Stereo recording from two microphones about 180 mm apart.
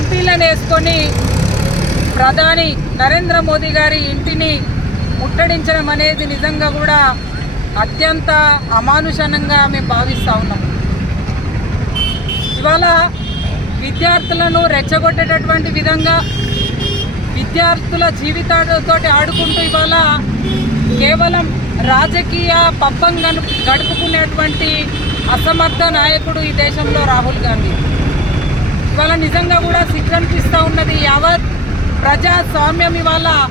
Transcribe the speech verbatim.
ఎంపీలను వేసుకొని ప్రధాని నరేంద్ర మోదీ గారి ఇంటిని ముట్టడించడం అనేది నిజంగా కూడా అత్యంత అమానుషంగా మేము భావిస్తూ ఉన్నాం. ఇవాళ విద్యార్థులను రెచ్చగొట్టేటటువంటి విధంగా విద్యార్థుల జీవితాలతో ఆడుకుంటూ ఇవాళ కేవలం రాజకీయ పబ్బం గడుపుకునేటువంటి అసమర్థ నాయకుడు ఈ దేశంలో రాహుల్ గాంధీ. ఇవాళ నిజంగా కూడా సిగ్గు అనిపిస్తూ ఉన్నది. యావత్ ప్రజాస్వామ్యం ఇవాళ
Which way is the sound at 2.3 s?
25° left (ahead or behind).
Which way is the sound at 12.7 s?
25° left (ahead or behind).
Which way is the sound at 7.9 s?
25° left (ahead or behind).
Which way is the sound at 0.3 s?
25° left (ahead or behind).